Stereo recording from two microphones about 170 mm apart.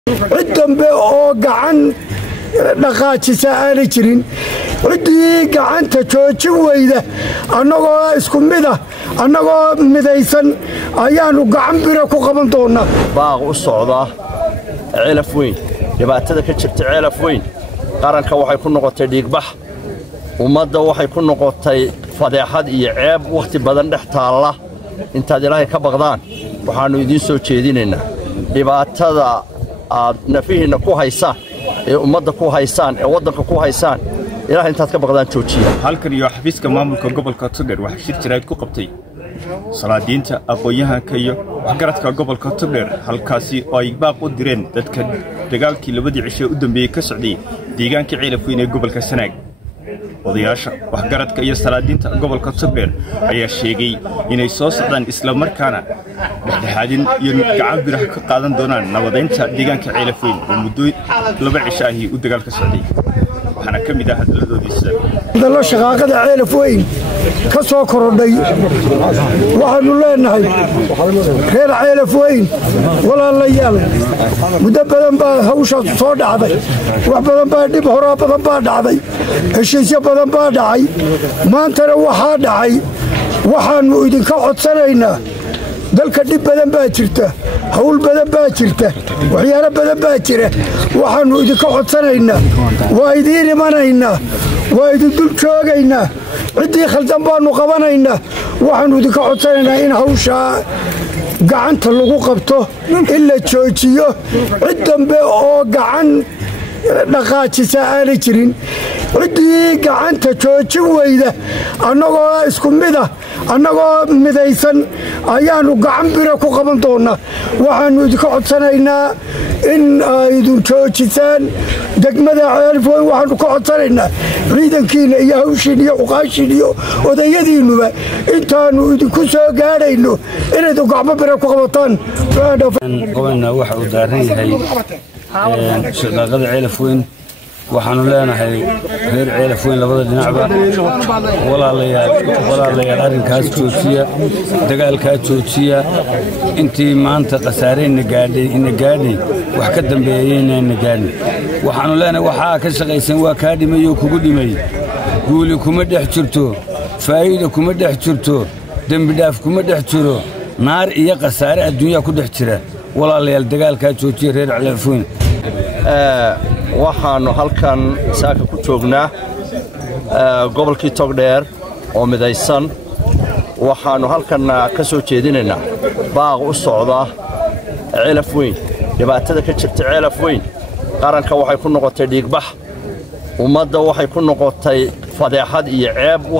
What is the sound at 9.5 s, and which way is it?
Speech, centre (ahead or behind).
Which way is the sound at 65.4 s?
30° left (ahead or behind).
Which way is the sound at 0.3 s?
30° left (ahead or behind).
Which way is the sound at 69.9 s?
30° left (ahead or behind).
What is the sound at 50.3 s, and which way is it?
A man's voice, 5° left (ahead or behind).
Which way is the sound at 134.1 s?
35° left (ahead or behind).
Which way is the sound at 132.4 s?
30° left (ahead or behind).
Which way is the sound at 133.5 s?
5° left (ahead or behind).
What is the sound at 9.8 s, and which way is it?
Speech, 25° left (ahead or behind).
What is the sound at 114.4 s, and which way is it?
Speech, 25° left (ahead or behind).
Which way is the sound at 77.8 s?
5° left (ahead or behind).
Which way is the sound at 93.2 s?
25° left (ahead or behind).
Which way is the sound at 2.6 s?
20° left (ahead or behind).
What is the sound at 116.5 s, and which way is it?
A man's voice, 30° left (ahead or behind).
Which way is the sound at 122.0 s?
30° left (ahead or behind).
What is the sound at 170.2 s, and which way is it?
Speech, centre (ahead or behind).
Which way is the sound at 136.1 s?
Centre (ahead or behind).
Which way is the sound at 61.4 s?
5° left (ahead or behind).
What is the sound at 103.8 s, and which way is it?
Speech, 25° left (ahead or behind).